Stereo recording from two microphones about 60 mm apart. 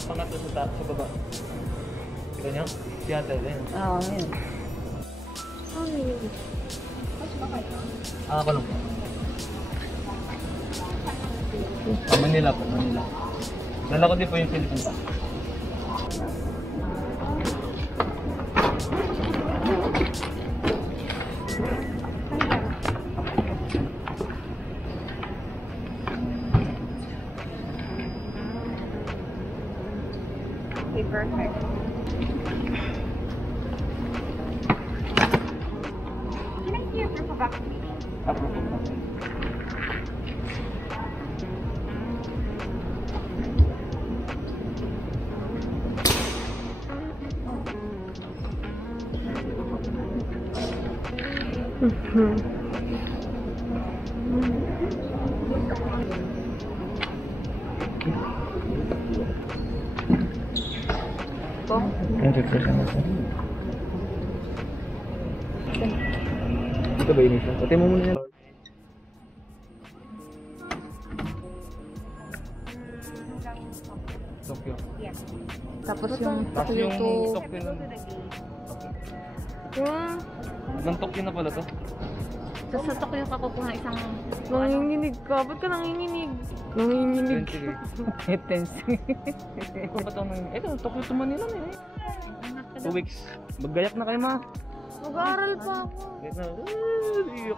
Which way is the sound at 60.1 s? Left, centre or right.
Left.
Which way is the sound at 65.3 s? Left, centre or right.
Centre.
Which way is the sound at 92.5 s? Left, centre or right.
Centre.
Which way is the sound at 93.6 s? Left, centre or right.
Right.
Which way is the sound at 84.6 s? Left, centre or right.
Right.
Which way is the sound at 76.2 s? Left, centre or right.
Right.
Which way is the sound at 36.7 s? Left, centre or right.
Right.